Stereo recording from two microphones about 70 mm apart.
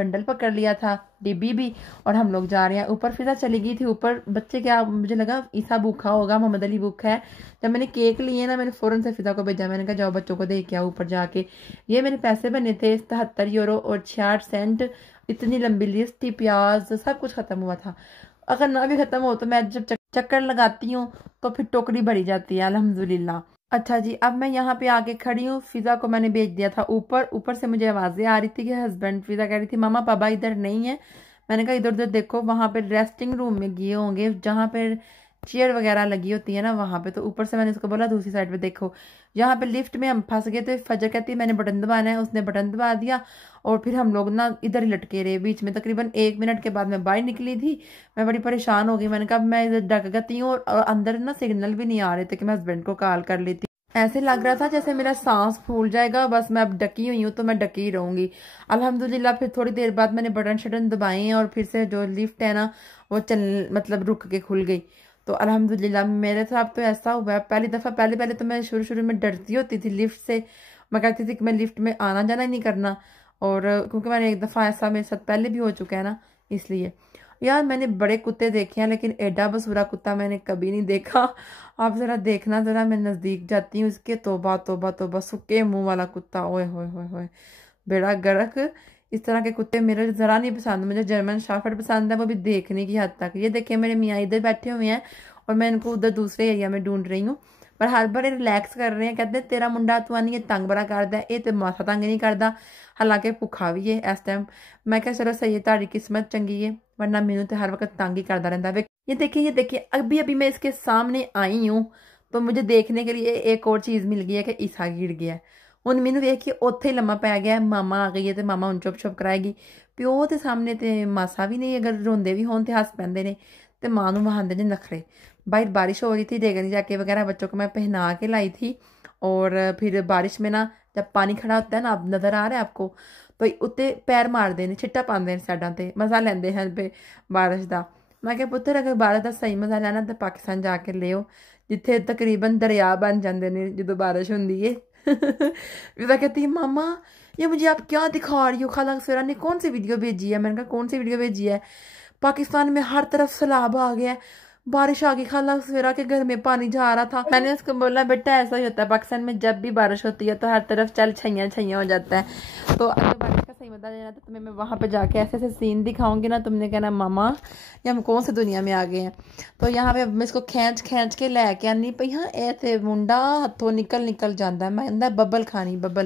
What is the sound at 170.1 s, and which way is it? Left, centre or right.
A woman's voice, left.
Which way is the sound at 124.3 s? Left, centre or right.
Centre.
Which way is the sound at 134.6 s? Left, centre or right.
Right.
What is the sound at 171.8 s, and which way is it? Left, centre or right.
A woman's voice, left.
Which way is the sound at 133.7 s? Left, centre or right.
Right.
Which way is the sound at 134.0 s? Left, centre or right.
Centre.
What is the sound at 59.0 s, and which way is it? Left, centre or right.
Speech, centre.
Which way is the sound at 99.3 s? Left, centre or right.
Right.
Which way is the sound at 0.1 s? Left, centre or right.
Left.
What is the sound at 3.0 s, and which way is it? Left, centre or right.
Speech, left.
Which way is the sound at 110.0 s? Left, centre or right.
Right.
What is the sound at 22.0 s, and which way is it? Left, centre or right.
Speech, left.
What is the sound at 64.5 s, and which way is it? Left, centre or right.
Speech, centre.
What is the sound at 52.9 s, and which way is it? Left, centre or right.
Speech, right.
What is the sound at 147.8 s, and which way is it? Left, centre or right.
A woman's voice, centre.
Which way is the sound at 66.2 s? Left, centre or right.
Centre.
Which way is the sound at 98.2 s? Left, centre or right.
Right.